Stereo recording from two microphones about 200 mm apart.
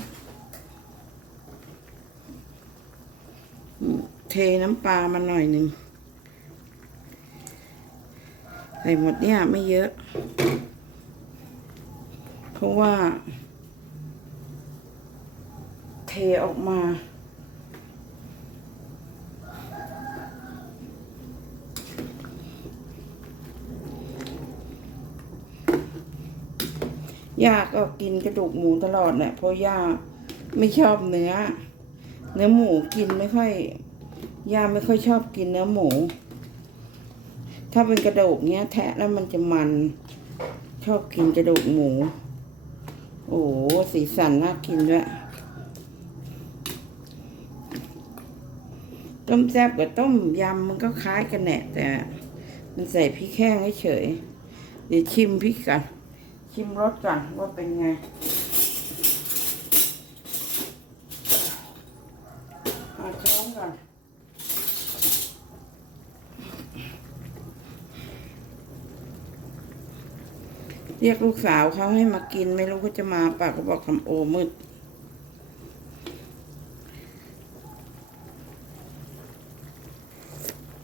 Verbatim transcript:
เทน้ำปลามาหน่อยหนึ่งใส่หมดเนี่ยไม่เยอะเพราะว่าเทออกมาย่าก็กินกระดูกหมูตลอดแหละเพราะย่าไม่ชอบเนื้อเนื้อหมูกินไม่ค่อยย่าไม่ค่อยชอบกินเนื้อหมูถ้าเป็นกระดูกเนี้ยแทะแล้วมันจะมันชอบกินกระดูกหมูโอ้สีสันน่ากินด้วยต้มแซ่บกับต้มยำมันก็คล้ายกันแหละแต่มันใส่พริกแห้งเฉยเดี๋ยวชิมพริกกันชิมรสก่อนว่าเป็นไงเอาช้อนก่อนเรียกลูกสาวเขาให้มากินไม่รู้เขาจะมาปากก็บอกคำโอมืด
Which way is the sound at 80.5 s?
45° right (ahead or behind).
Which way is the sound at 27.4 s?
50° right (ahead or behind).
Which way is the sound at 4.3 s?
60° right (ahead or behind).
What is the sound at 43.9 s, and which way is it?
A woman's voice, 45° right (ahead or behind).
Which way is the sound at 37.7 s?
45° right (ahead or behind).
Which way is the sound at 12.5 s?
60° right (ahead or behind).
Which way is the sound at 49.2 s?
45° right (ahead or behind).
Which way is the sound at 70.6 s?
55° right (ahead or behind).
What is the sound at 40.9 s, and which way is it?
A woman's voice, 45° right (ahead or behind).